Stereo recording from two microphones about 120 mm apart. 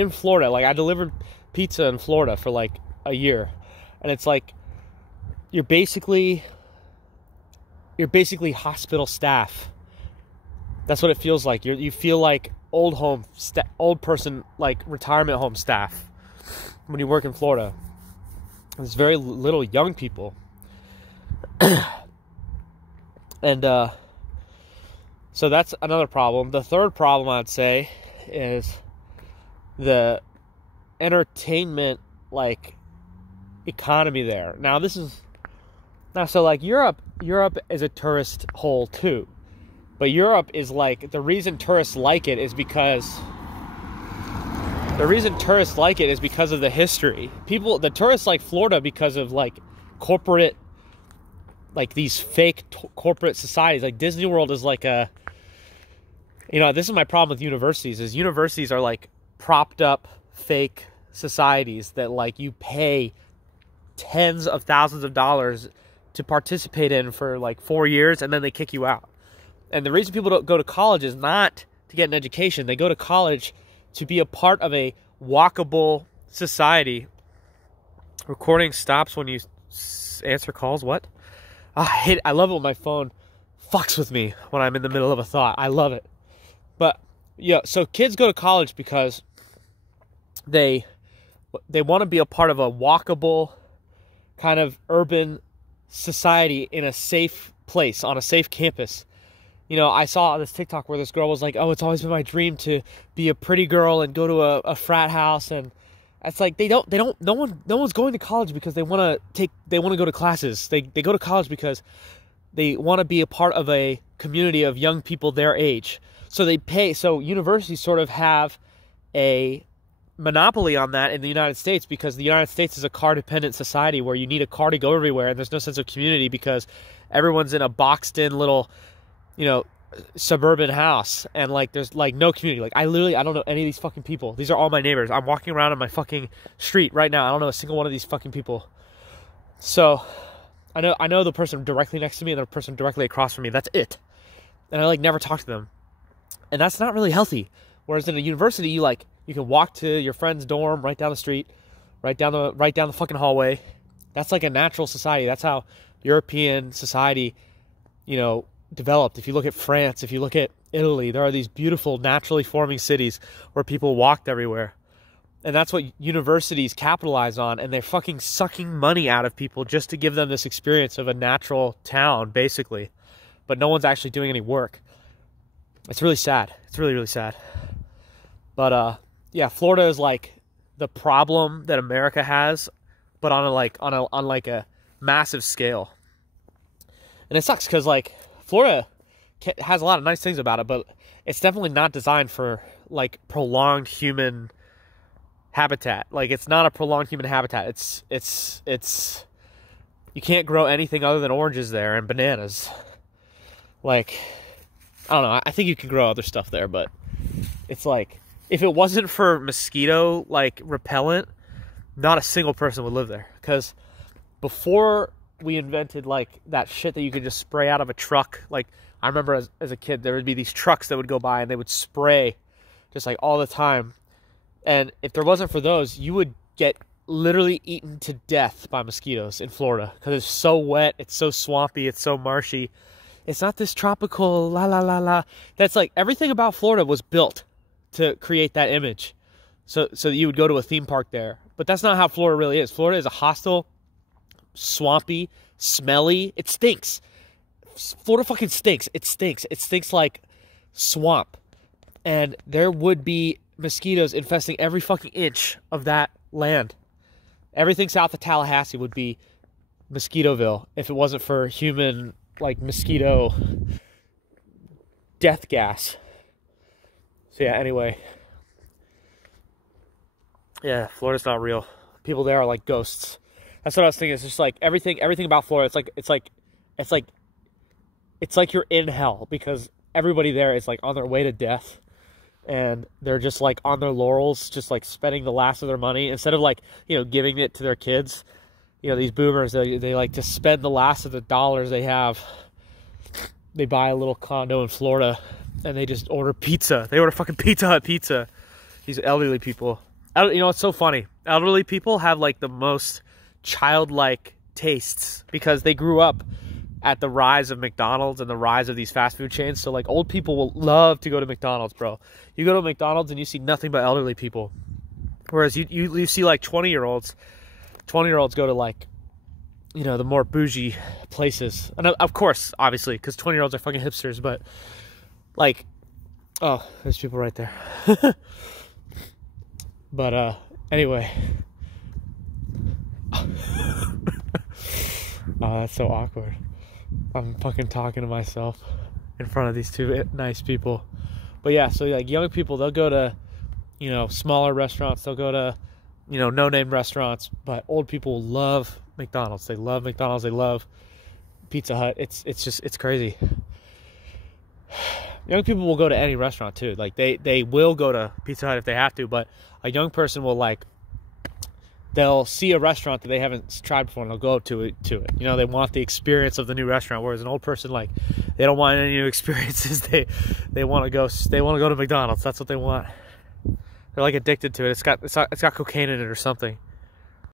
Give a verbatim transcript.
in Florida. Like, I delivered pizza in Florida for like a year, and it's like you're basically you're basically hospital staff. That's what it feels like. You you feel like old home sta old person like retirement home staff when you work in Florida. There's very little young people, and uh, so that's another problem. The third problem I'd say is the entertainment like economy there. Now this is now so like Europe Europe is a tourist hole too, but Europe is like, the reason tourists like it is because the reason tourists like it is because of the history. People the tourists like Florida because of like corporate, like these fake t corporate societies. Like Disney World is like a, you know, this is my problem with universities, is universities are like propped up fake societies that like you pay tens of thousands of dollars to participate in for like four years and then they kick you out. And the reason people don't go to college is not to get an education. They go to college to be a part of a walkable society. Recording stops when you answer calls. What? Oh, I hate it. I love it when my phone fucks with me when I'm in the middle of a thought. I love it. But yeah, so kids go to college because they they want to be a part of a walkable kind of urban society in a safe place, on a safe campus. You know, I saw this TikTok where this girl was like, oh, it's always been my dream to be a pretty girl and go to a, a frat house. And it's like, they don't, they don't, no one, no one's going to college because they want to take, they want to go to classes. They, they go to college because they want to be a part of a community of young people their age. So they pay, so universities sort of have a monopoly on that in the United States, because the United States is a car-dependent society where you need a car to go everywhere, and there's no sense of community because everyone's in a boxed-in little, you know, suburban house, and like there's like no community. Like I literally, I don't know any of these fucking people. These are all my neighbors. I'm walking around on my fucking street right now. I don't know a single one of these fucking people. So I know I know the person directly next to me and the person directly across from me. That's it. And I like never talk to them. And that's not really healthy. Whereas in a university, you like you can walk to your friend's dorm right down the street, right down the right down the fucking hallway. That's like a natural society. That's how European society, you know, developed. If you look at France, if you look at Italy, there are these beautiful naturally forming cities where people walked everywhere. And that's what universities capitalize on, and they're fucking sucking money out of people just to give them this experience of a natural town, basically. But no one's actually doing any work. It's really sad. It's really, really sad. But, uh, yeah, Florida is like the problem that America has, but on a, like, on a, on like a massive scale. And it sucks because, like, Florida has a lot of nice things about it, but it's definitely not designed for, like, prolonged human habitat. Like, it's not a prolonged human habitat. It's, it's, it's, you can't grow anything other than oranges there and bananas. Like, I don't know. I think you can grow other stuff there, but it's like, if it wasn't for mosquito, like, repellent, not a single person would live there. Because before we invented, like, that shit that you could just spray out of a truck, like, I remember as, as a kid, there would be these trucks that would go by and they would spray just, like, all the time. And if there wasn't for those, you would get literally eaten to death by mosquitoes in Florida. Because it's so wet, it's so swampy, it's so marshy. It's not this tropical la la la la. That's like, everything about Florida was built to create that image. So, so you would go to a theme park there. But that's not how Florida really is. Florida is a hostile, swampy, smelly. It stinks. Florida fucking stinks. It stinks. It stinks like swamp. And there would be mosquitoes infesting every fucking inch of that land. Everything south of Tallahassee would be Mosquitoville if it wasn't for human, like, mosquito death gas. So yeah, anyway. Yeah, Florida's not real. People there are like ghosts. That's what I was thinking. It's just like everything everything about Florida, it's like it's like it's like it's like you're in hell, because everybody there is like on their way to death. And they're just like on their laurels, just like spending the last of their money instead of like, you know, giving it to their kids. You know, these boomers, they, they like to spend the last of the dollars they have. They buy a little condo in Florida and they just order pizza. They order fucking Pizza Hut pizza. These elderly people. You know, it's so funny. Elderly people have like the most childlike tastes because they grew up at the rise of McDonald's and the rise of these fast food chains. So, like, old people will love to go to McDonald's, bro. You go to McDonald's and you see nothing but elderly people. Whereas you, you, you see, like, twenty-year-olds. twenty-year-olds go to, like, you know, the more bougie places. And, of course, obviously, because twenty-year-olds are fucking hipsters. But, like, oh, there's people right there. But, uh, anyway. Oh, that's so awkward. I'm fucking talking to myself in front of these two nice people. But yeah, so like young people, they'll go to, you know, smaller restaurants. They'll go to, you know, no-name restaurants. But old people love McDonald's. They love McDonald's. They love Pizza Hut. It's it's just, it's crazy. Young people will go to any restaurant too. Like they, they will go to Pizza Hut if they have to. But a young person will like, they'll see a restaurant that they haven't tried before and they'll go to it, to it. You know, they want the experience of the new restaurant. Whereas an old person, like, they don't want any new experiences. They they want to go they want to go to McDonald's. That's what they want. They're like addicted to it. It's got it's got, it's got cocaine in it or something.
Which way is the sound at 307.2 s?
20° left (ahead or behind).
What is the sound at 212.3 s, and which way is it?
Speech, 15° left (ahead or behind).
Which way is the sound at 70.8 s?
35° left (ahead or behind).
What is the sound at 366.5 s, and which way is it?
Speech, 20° left (ahead or behind).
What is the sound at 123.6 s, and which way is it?
Speech, 35° left (ahead or behind).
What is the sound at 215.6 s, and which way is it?
Speech, 55° left (ahead or behind).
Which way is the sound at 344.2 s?
55° left (ahead or behind).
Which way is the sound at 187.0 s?
35° left (ahead or behind).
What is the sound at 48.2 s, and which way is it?
Speech, 40° left (ahead or behind).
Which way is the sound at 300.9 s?
10° left (ahead or behind).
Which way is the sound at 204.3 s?
35° left (ahead or behind).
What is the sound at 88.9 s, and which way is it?
Speech, 80° left.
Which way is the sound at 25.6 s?
65° left (ahead or behind).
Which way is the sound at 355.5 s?
55° left (ahead or behind).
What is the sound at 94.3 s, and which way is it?
Speech, 55° left (ahead or behind).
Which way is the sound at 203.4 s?
65° left (ahead or behind).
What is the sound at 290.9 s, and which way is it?
Speech, 60° left (ahead or behind).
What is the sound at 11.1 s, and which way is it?
Speech, 50° left (ahead or behind).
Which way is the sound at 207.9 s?
90° left.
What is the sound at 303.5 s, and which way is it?
Speech, 35° left (ahead or behind).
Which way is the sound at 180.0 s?
55° left (ahead or behind).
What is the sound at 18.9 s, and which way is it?
Speech, 50° left (ahead or behind).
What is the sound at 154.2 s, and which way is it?
Speech, 40° left (ahead or behind).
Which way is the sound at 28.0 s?
70° left (ahead or behind).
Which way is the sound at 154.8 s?
30° left (ahead or behind).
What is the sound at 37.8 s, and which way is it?
Speech, 50° left (ahead or behind).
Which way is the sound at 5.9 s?
40° left (ahead or behind).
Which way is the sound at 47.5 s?
60° left (ahead or behind).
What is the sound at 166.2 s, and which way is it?
Speech, 25° left (ahead or behind).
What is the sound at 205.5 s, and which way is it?
Speech, 70° left (ahead or behind).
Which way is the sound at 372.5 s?
30° left (ahead or behind).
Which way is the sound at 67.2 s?
40° left (ahead or behind).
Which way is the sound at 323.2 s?
35° left (ahead or behind).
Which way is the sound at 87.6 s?
45° left (ahead or behind).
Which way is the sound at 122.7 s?
60° left (ahead or behind).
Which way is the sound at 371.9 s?
15° left (ahead or behind).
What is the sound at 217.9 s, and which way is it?
Speech, 10° left (ahead or behind).